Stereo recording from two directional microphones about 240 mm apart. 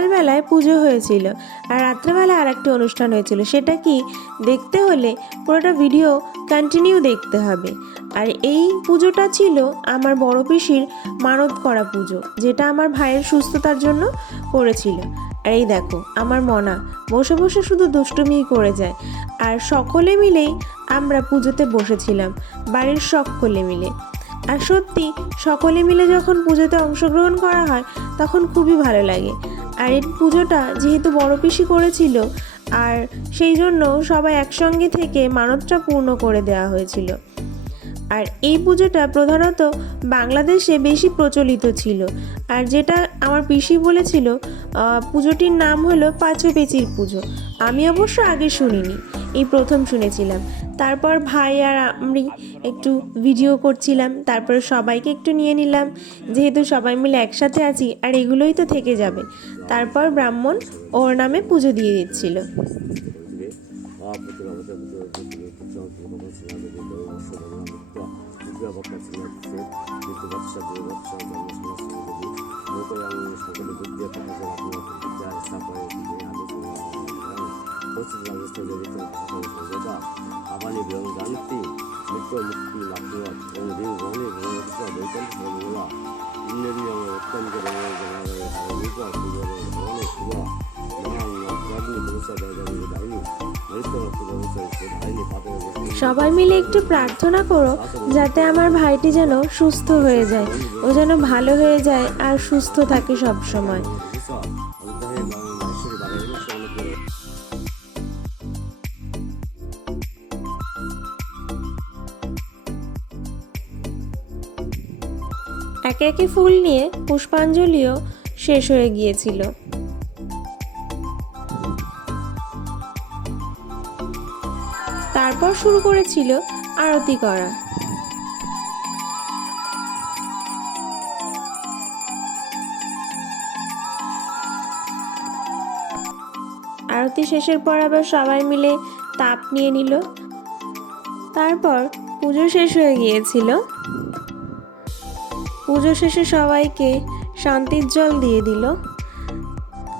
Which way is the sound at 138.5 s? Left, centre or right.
Right.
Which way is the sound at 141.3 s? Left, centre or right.
Right.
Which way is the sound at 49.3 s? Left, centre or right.
Right.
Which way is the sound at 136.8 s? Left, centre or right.
Right.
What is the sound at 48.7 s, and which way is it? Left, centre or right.
Speech, centre.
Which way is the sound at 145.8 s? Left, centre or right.
Right.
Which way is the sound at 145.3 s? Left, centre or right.
Centre.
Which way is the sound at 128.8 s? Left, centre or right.
Centre.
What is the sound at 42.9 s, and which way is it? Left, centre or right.
Speech, right.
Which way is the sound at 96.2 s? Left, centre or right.
Right.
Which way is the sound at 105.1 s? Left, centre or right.
Centre.